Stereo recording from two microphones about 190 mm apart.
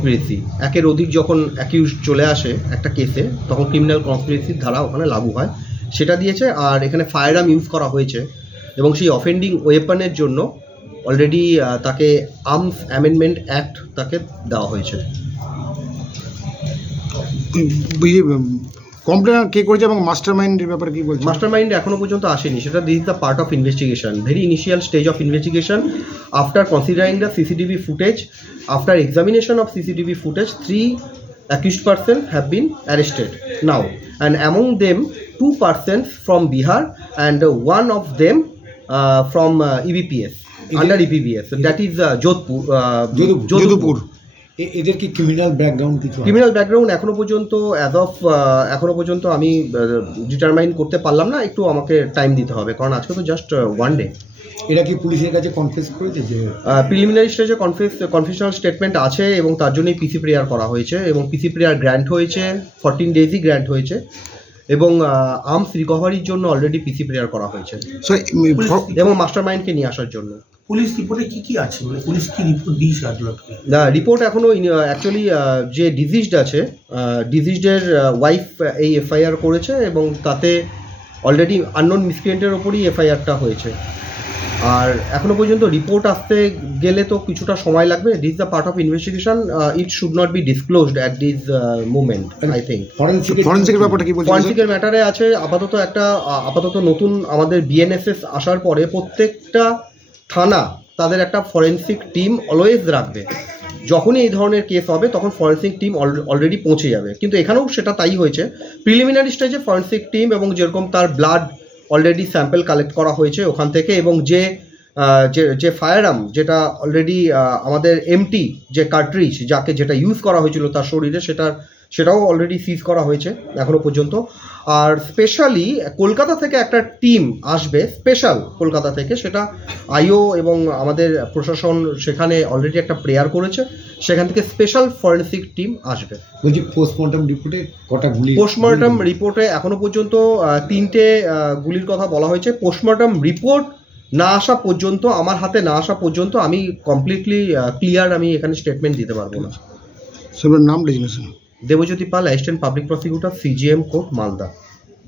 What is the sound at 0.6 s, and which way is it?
Speech, 5° right (ahead or behind).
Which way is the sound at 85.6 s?
5° right (ahead or behind).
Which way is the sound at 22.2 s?
5° right (ahead or behind).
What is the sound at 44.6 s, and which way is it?
A man's voice, 35° right (ahead or behind).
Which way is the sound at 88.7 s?
5° right (ahead or behind).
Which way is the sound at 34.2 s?
10° right (ahead or behind).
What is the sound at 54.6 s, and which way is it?
A man's voice, 35° right (ahead or behind).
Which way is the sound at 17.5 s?
Centre (ahead or behind).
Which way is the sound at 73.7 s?
5° right (ahead or behind).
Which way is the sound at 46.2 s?
5° right (ahead or behind).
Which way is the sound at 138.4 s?
5° right (ahead or behind).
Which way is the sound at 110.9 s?
5° right (ahead or behind).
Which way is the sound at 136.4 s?
40° right (ahead or behind).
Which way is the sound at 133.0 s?
5° right (ahead or behind).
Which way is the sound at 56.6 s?
5° right (ahead or behind).